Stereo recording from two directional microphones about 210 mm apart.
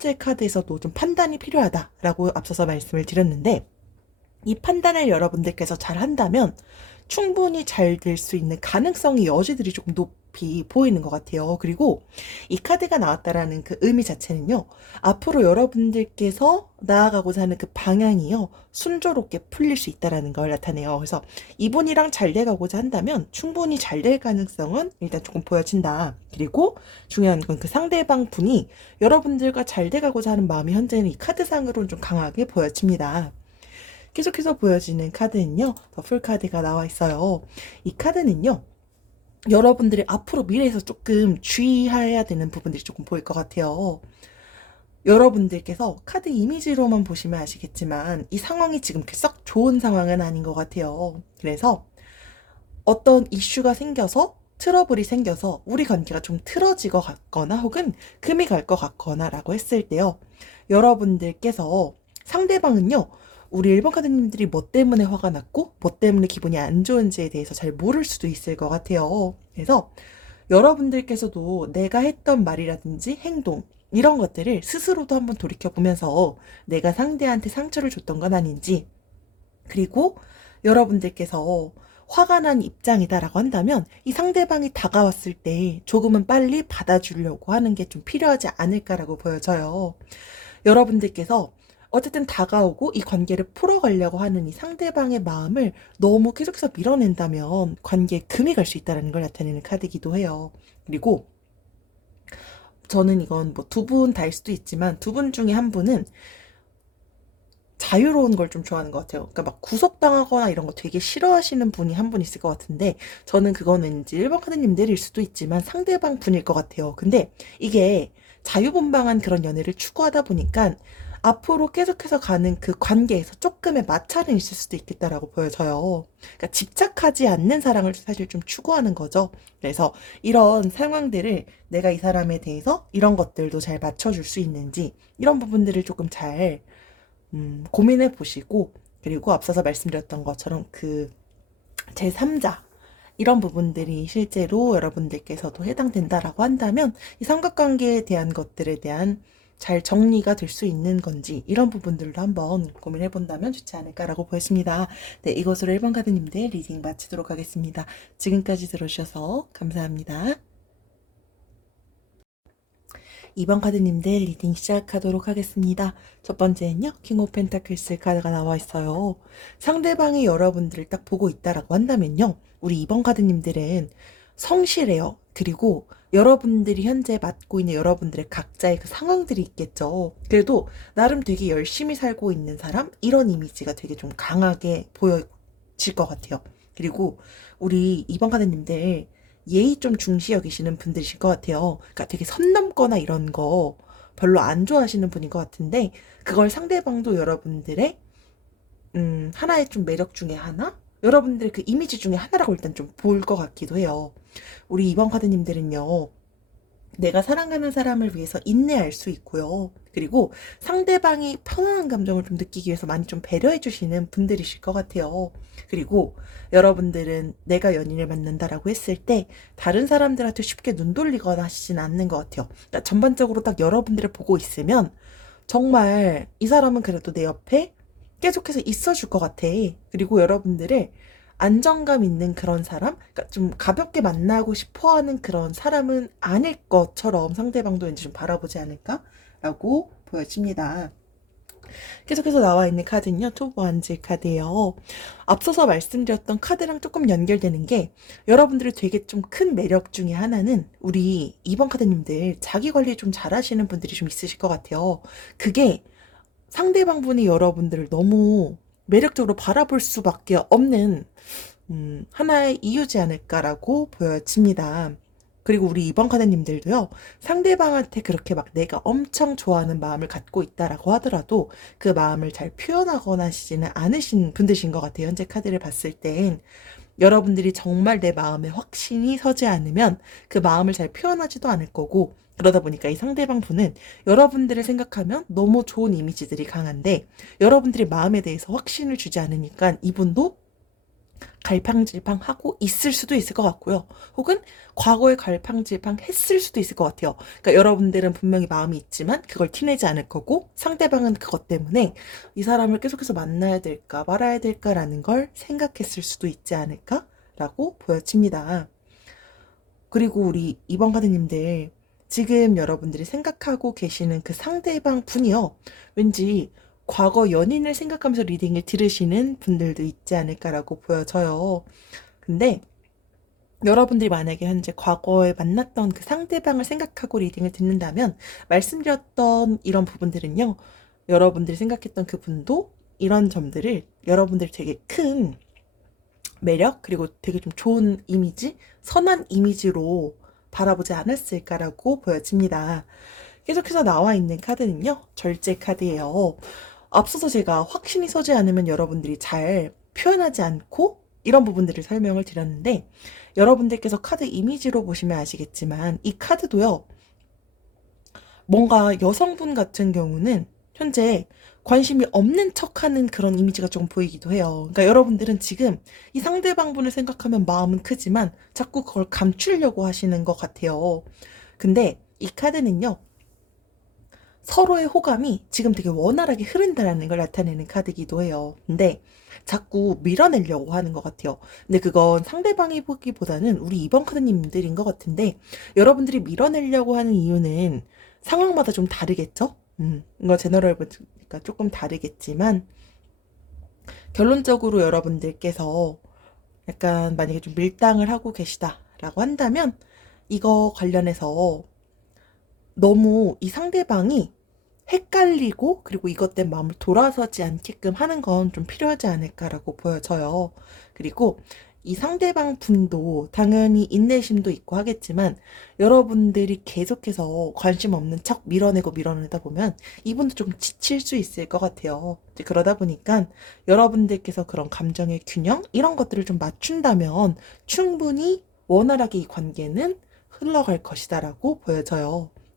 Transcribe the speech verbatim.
첫째 카드에서도 좀 판단이 필요하다라고 앞서서 말씀을 드렸는데, 이 판단을 여러분들께서 잘 한다면 충분히 잘 될 수 있는 가능성이 여지들이 조금 높이 보이는 것 같아요. 그리고 이 카드가 나왔다라는 그 의미 자체는요, 앞으로 여러분들께서 나아가고자 하는 그 방향이요, 순조롭게 풀릴 수 있다라는 걸 나타내요. 그래서 이분이랑 잘 돼가고자 한다면 충분히 잘 될 가능성은 일단 조금 보여진다. 그리고 중요한 건 그 상대방 분이 여러분들과 잘 돼가고자 하는 마음이 현재는 이 카드상으로는 좀 강하게 보여집니다. 계속해서 보여지는 카드는요, 더 풀 카드가 나와 있어요. 이 카드는요, 여러분들이 앞으로 미래에서 조금 주의해야 되는 부분들이 조금 보일 것 같아요. 여러분들께서 카드 이미지로만 보시면 아시겠지만 이 상황이 지금 썩 좋은 상황은 아닌 것 같아요. 그래서 어떤 이슈가 생겨서, 트러블이 생겨서 우리 관계가 좀 틀어질 것 같거나 혹은 금이 갈 것 같거나 라고 했을 때요, 여러분들께서 상대방은요, 우리 일 번 카드님들이 뭐 때문에 화가 났고 뭐 때문에 기분이 안 좋은지에 대해서 잘 모를 수도 있을 것 같아요. 그래서 여러분들께서도 내가 했던 말이라든지 행동, 이런 것들을 스스로도 한번 돌이켜보면서 내가 상대한테 상처를 줬던 건 아닌지, 그리고 여러분들께서 화가 난 입장이다라고 한다면 이 상대방이 다가왔을 때 조금은 빨리 받아주려고 하는 게 좀 필요하지 않을까라고 보여져요. 여러분들께서 어쨌든 다가오고 이 관계를 풀어가려고 하는 이 상대방의 마음을 너무 계속해서 밀어낸다면 관계에 금이 갈 수 있다는 걸 나타내는 카드이기도 해요. 그리고 저는 이건 뭐 두 분 다일 수도 있지만 두 분 중에 한 분은 자유로운 걸 좀 좋아하는 것 같아요. 그러니까 막 구속당하거나 이런 거 되게 싫어하시는 분이 한 분 있을 것 같은데, 저는 그거는 이제 일 번 카드님들일 수도 있지만 상대방 분일 것 같아요. 근데 이게 자유분방한 그런 연애를 추구하다 보니까 앞으로 계속해서 가는 그 관계에서 조금의 마찰은 있을 수도 있겠다라고 보여져요. 그러니까 집착하지 않는 사랑을 사실 좀 추구하는 거죠. 그래서 이런 상황들을 내가 이 사람에 대해서 이런 것들도 잘 맞춰줄 수 있는지, 이런 부분들을 조금 잘 음, 고민해 보시고, 그리고 앞서서 말씀드렸던 것처럼 그 제삼자, 이런 부분들이 실제로 여러분들께서도 해당된다라고 한다면 이 삼각관계에 대한 것들에 대한 잘 정리가 될 수 있는 건지, 이런 부분들도 한번 고민해 본다면 좋지 않을까라고 보였습니다. 네, 이것으로 일 번 카드님들 리딩 마치도록 하겠습니다. 지금까지 들어주셔서 감사합니다. 이 번 카드님들 리딩 시작하도록 하겠습니다. 첫 번째는요, 킹 오브 펜타클스 카드가 나와 있어요. 상대방이 여러분들을 딱 보고 있다라고 한다면요, 우리 이 번 카드님들은 성실해요. 그리고 여러분들이 현재 맡고 있는 여러분들의 각자의 그 상황들이 있겠죠. 그래도 나름 되게 열심히 살고 있는 사람, 이런 이미지가 되게 좀 강하게 보여질 것 같아요. 그리고 우리 이 번 카드님들 예의 좀 중시 여기시는 분들이실 것 같아요. 그러니까 되게 선 넘거나 이런 거 별로 안 좋아하시는 분인 것 같은데, 그걸 상대방도 여러분들의 음, 하나의 좀 매력 중에 하나? 여러분들의 그 이미지 중에 하나라고 일단 좀 볼 것 같기도 해요. 우리 이 번 카드님들은요, 내가 사랑하는 사람을 위해서 인내할 수 있고요. 그리고 상대방이 편안한 감정을 좀 느끼기 위해서 많이 좀 배려해 주시는 분들이실 것 같아요. 그리고 여러분들은 내가 연인을 만난다라고 했을 때 다른 사람들한테 쉽게 눈 돌리거나 하시진 않는 것 같아요. 그러니까 전반적으로 딱 여러분들을 보고 있으면 정말 이 사람은 그래도 내 옆에 계속해서 있어줄 것 같아. 그리고 여러분들을 안정감 있는 그런 사람, 그러니까 좀 가볍게 만나고 싶어하는 그런 사람은 아닐 것처럼 상대방도 왠지 좀 바라보지 않을까라고 보여집니다. 계속해서 나와 있는 카드는요, 투브 원즈 카드예요. 앞서서 말씀드렸던 카드랑 조금 연결되는 게, 여러분들이 되게 좀 큰 매력 중에 하나는 우리 이 번 카드님들 자기 관리 좀 잘하시는 분들이 좀 있으실 것 같아요. 그게 상대방 분이 여러분들을 너무 매력적으로 바라볼 수밖에 없는 음, 하나의 이유지 않을까라고 보여집니다. 그리고 우리 이 번 카드님들도요, 상대방한테 그렇게 막 내가 엄청 좋아하는 마음을 갖고 있다라고 하더라도 그 마음을 잘 표현하거나 하시지는 않으신 분들이신 것 같아요. 현재 카드를 봤을 땐 여러분들이 정말 내 마음에 확신이 서지 않으면 그 마음을 잘 표현하지도 않을 거고, 그러다 보니까 이 상대방 분은 여러분들을 생각하면 너무 좋은 이미지들이 강한데 여러분들이 마음에 대해서 확신을 주지 않으니까 이분도 갈팡질팡하고 있을 수도 있을 것 같고요. 혹은 과거에 갈팡질팡 했을 수도 있을 것 같아요. 그러니까 여러분들은 분명히 마음이 있지만 그걸 티내지 않을 거고, 상대방은 그것 때문에 이 사람을 계속해서 만나야 될까 말아야 될까라는 걸 생각했을 수도 있지 않을까라고 보여집니다. 그리고 우리 이 번 카드님들, 지금 여러분들이 생각하고 계시는 그 상대방 분이요, 왠지 과거 연인을 생각하면서 리딩을 들으시는 분들도 있지 않을까라고 보여져요. 근데 여러분들이 만약에 현재 과거에 만났던 그 상대방을 생각하고 리딩을 듣는다면, 말씀드렸던 이런 부분들은요, 여러분들이 생각했던 그 분도 이런 점들을 여러분들이 되게 큰 매력, 그리고 되게 좀 좋은 이미지, 선한 이미지로 바라보지 않았을까라고 보여집니다. 계속해서 나와 있는 카드는요, 절제 카드예요. 앞서서 제가 확신이 서지 않으면 여러분들이 잘 표현하지 않고 이런 부분들을 설명을 드렸는데, 여러분들께서 카드 이미지로 보시면 아시겠지만 이 카드도요, 뭔가 여성분 같은 경우는 현재 관심이 없는 척하는 그런 이미지가 조금 보이기도 해요. 그러니까 여러분들은 지금 이 상대방분을 생각하면 마음은 크지만 자꾸 그걸 감추려고 하시는 것 같아요. 근데 이 카드는요, 서로의 호감이 지금 되게 원활하게 흐른다라는 걸 나타내는 카드이기도 해요. 근데 자꾸 밀어내려고 하는 것 같아요. 근데 그건 상대방이 보기보다는 우리 이 번 카드님들인 것 같은데, 여러분들이 밀어내려고 하는 이유는 상황마다 좀 다르겠죠? 음, 이거 제너럴 보니까 조금 다르겠지만, 결론적으로 여러분들께서 약간 만약에 좀 밀당을 하고 계시다라고 한다면, 이거 관련해서 너무 이 상대방이 헷갈리고 그리고 이것 때문에 마음을 돌아서지 않게끔 하는 건 좀 필요하지 않을까라고 보여져요. 그리고 이 상대방 분도 당연히 인내심도 있고 하겠지만, 여러분들이 계속해서 관심 없는 척 밀어내고 밀어내다 보면 이분도 좀 지칠 수 있을 것 같아요. 그러다 보니까 여러분들께서 그런 감정의 균형, 이런 것들을 좀 맞춘다면 충분히 원활하게 이 관계는 흘러갈 것이다라고 보여져요.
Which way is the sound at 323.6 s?
40° left (ahead or behind).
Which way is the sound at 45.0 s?
40° left (ahead or behind).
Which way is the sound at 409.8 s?
45° left (ahead or behind).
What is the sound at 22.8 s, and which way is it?
Speech, 30° left (ahead or behind).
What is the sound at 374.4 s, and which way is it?
Speech, 40° left (ahead or behind).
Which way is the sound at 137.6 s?
45° left (ahead or behind).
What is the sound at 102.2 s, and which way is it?
A woman's voice, 40° left (ahead or behind).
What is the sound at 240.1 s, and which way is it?
A woman's voice, 40° left (ahead or behind).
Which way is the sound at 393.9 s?
40° left (ahead or behind).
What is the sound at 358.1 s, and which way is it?
Speech, 35° left (ahead or behind).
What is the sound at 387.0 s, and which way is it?
Speech, 35° left (ahead or behind).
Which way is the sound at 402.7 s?
40° left (ahead or behind).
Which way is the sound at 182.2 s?
45° left (ahead or behind).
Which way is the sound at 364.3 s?
40° left (ahead or behind).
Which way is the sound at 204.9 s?
45° left (ahead or behind).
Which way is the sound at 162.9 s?
40° left (ahead or behind).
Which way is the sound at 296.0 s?
45° left (ahead or behind).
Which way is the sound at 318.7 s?
35° left (ahead or behind).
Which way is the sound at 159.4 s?
35° left (ahead or behind).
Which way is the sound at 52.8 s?
40° left (ahead or behind).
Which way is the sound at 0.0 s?
40° left (ahead or behind).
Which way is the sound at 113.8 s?
45° left (ahead or behind).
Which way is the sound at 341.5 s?
40° left (ahead or behind).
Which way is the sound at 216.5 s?
45° left (ahead or behind).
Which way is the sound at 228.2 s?
40° left (ahead or behind).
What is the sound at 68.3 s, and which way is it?
Speech, 45° left (ahead or behind).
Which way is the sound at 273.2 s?
40° left (ahead or behind).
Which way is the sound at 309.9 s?
40° left (ahead or behind).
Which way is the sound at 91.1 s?
40° left (ahead or behind).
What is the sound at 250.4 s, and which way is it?
A woman's voice, 40° left (ahead or behind).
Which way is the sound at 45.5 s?
40° left (ahead or behind).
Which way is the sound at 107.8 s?
40° left (ahead or behind).